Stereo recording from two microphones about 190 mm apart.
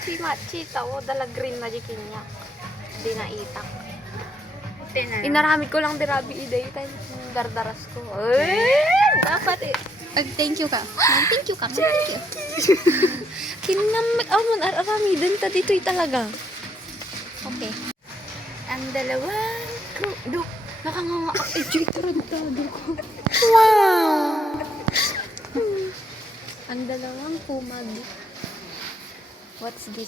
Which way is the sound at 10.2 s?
20° right (ahead or behind).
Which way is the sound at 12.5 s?
15° left (ahead or behind).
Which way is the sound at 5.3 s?
5° left (ahead or behind).